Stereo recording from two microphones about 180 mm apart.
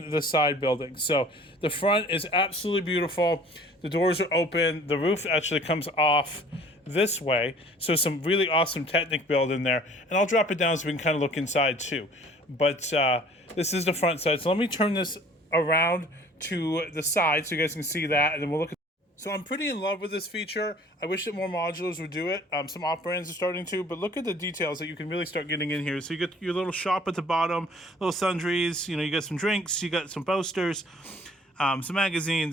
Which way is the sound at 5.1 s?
35° left (ahead or behind).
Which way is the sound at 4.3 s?
75° left (ahead or behind).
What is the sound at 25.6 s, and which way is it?
Speech, 10° left (ahead or behind).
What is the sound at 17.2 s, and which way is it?
Speech, 10° left (ahead or behind).